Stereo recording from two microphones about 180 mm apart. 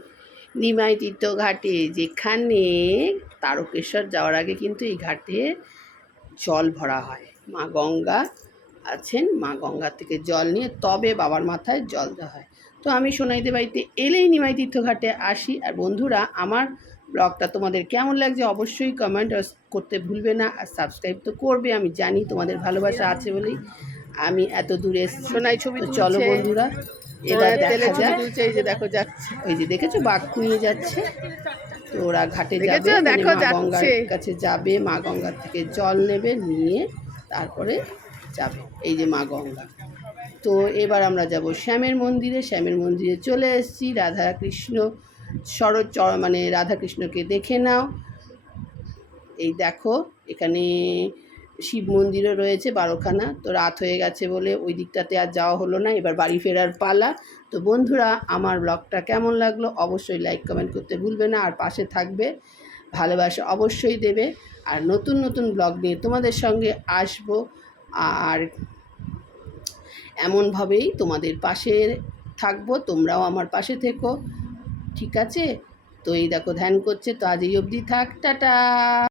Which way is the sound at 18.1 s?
15° left (ahead or behind).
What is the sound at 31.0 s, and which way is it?
A woman's voice, 65° left (ahead or behind).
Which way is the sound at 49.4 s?
15° left (ahead or behind).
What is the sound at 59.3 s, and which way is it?
Speech, 15° left (ahead or behind).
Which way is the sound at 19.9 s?
10° left (ahead or behind).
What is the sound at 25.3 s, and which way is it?
Speech, 15° right (ahead or behind).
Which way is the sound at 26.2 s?
10° right (ahead or behind).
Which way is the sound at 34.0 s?
20° left (ahead or behind).